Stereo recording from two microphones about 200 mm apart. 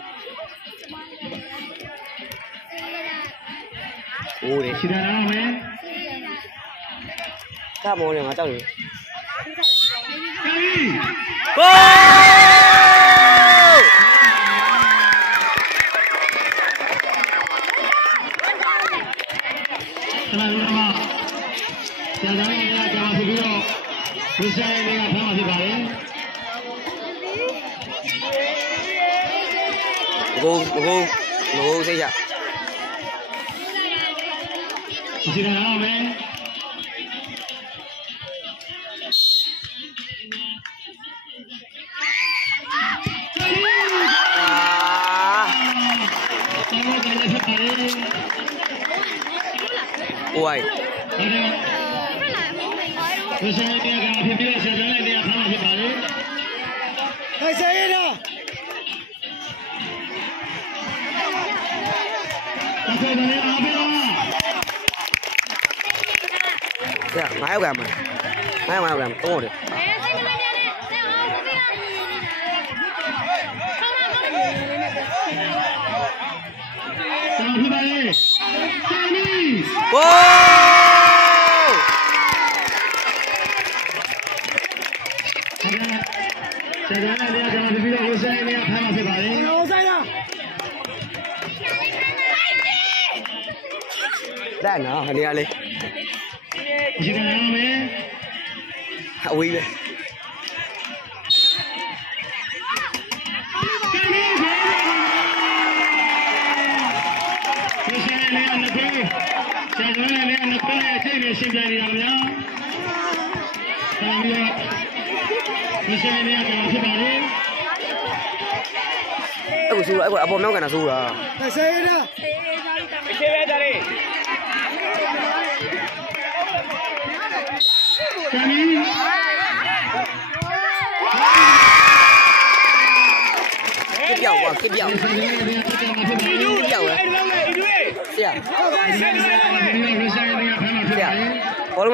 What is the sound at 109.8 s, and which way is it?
A man's voice, 40° left (ahead or behind).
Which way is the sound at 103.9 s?
40° left (ahead or behind).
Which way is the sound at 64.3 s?
50° right (ahead or behind).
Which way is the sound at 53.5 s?
30° left (ahead or behind).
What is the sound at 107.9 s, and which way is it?
Run, 40° left (ahead or behind).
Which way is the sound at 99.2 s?
15° left (ahead or behind).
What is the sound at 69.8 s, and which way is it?
Chatter, 35° left (ahead or behind).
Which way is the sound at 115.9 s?
40° left (ahead or behind).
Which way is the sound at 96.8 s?
40° left (ahead or behind).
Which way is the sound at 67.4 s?
5° right (ahead or behind).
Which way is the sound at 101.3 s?
25° right (ahead or behind).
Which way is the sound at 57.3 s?
60° right (ahead or behind).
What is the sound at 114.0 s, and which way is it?
A man's voice, 40° left (ahead or behind).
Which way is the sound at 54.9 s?
35° left (ahead or behind).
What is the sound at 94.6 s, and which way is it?
Speech, 30° left (ahead or behind).